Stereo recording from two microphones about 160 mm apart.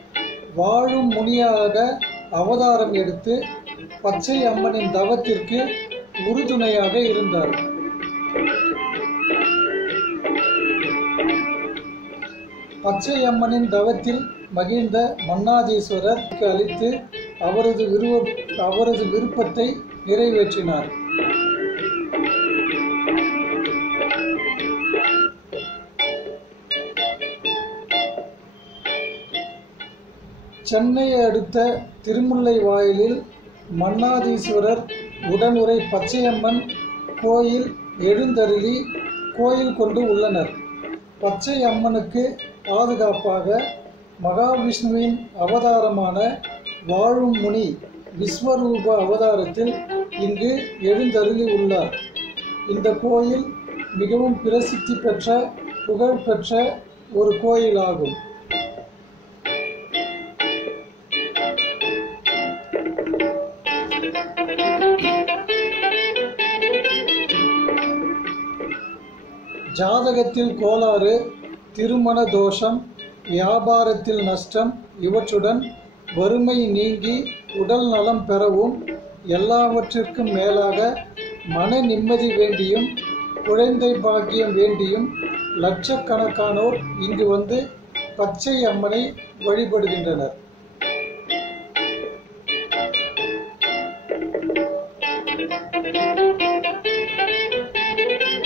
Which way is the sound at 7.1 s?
50° left (ahead or behind).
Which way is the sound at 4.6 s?
50° left (ahead or behind).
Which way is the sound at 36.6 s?
50° left (ahead or behind).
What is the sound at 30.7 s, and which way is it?
Speech, 35° right (ahead or behind).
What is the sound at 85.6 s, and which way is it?
Speech, 35° right (ahead or behind).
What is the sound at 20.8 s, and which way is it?
Music, 50° left (ahead or behind).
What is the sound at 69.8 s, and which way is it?
Speech, 35° right (ahead or behind).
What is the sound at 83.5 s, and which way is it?
Speech, 40° right (ahead or behind).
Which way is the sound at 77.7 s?
40° right (ahead or behind).